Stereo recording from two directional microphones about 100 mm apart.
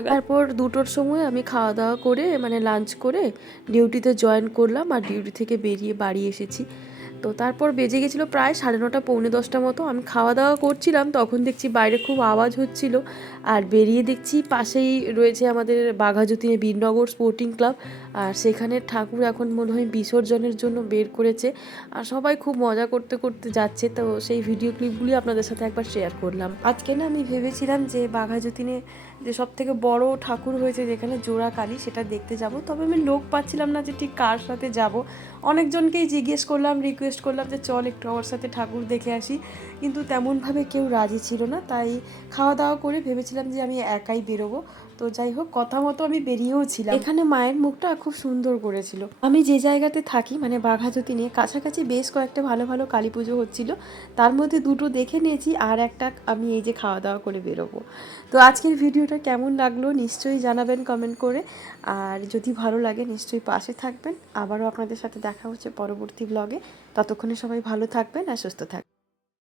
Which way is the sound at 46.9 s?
50° right (ahead or behind).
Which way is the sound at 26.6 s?
60° right (ahead or behind).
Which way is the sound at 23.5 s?
40° right (ahead or behind).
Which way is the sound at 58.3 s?
35° right (ahead or behind).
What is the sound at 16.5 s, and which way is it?
A woman's voice, 45° right (ahead or behind).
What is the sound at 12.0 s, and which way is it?
A woman's voice, 35° right (ahead or behind).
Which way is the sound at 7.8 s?
35° right (ahead or behind).